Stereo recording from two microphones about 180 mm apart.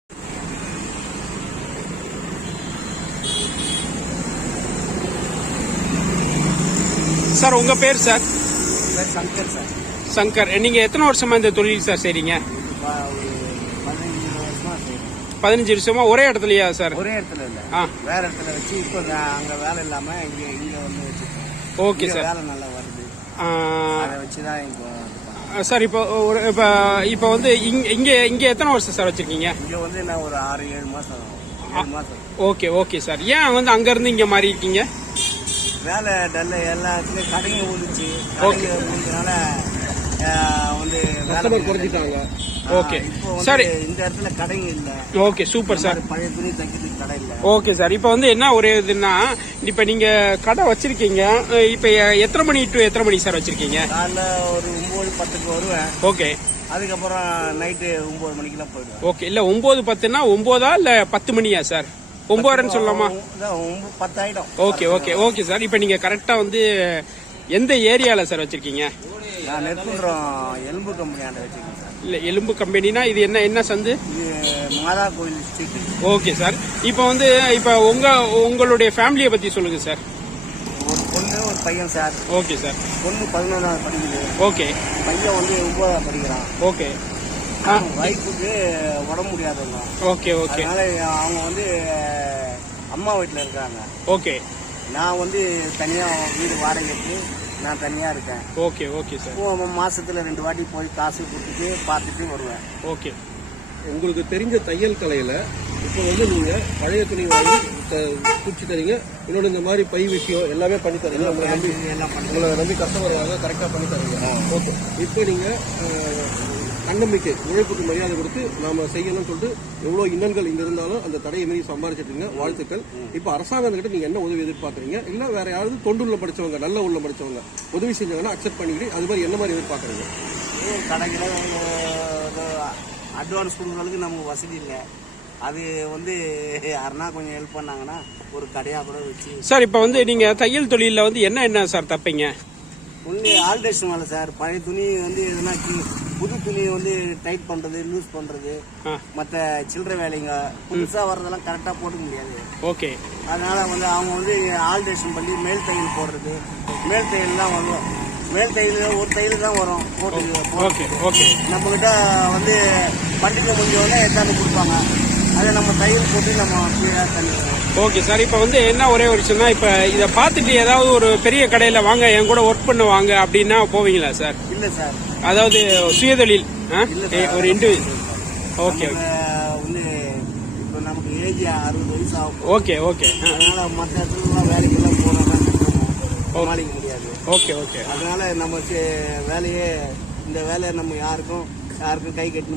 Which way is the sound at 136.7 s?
15° left (ahead or behind).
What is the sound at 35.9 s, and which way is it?
Speech, 10° left (ahead or behind).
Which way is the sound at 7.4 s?
Centre (ahead or behind).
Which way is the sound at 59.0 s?
Centre (ahead or behind).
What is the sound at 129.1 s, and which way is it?
Speech, 55° right (ahead or behind).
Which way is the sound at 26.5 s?
Centre (ahead or behind).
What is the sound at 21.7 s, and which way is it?
Speech, centre (ahead or behind).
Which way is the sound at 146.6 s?
15° left (ahead or behind).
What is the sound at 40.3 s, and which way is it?
Speech, 10° left (ahead or behind).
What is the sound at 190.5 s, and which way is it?
Speech, 15° left (ahead or behind).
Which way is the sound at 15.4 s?
Centre (ahead or behind).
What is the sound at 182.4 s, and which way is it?
Speech, centre (ahead or behind).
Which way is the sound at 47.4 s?
10° left (ahead or behind).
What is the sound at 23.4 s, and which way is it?
Speech, 10° left (ahead or behind).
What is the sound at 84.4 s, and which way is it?
Speech, centre (ahead or behind).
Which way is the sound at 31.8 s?
Centre (ahead or behind).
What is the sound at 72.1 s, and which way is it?
Speech, 5° left (ahead or behind).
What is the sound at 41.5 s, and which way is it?
Speech, 60° right (ahead or behind).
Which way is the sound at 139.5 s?
Centre (ahead or behind).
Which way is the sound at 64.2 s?
Centre (ahead or behind).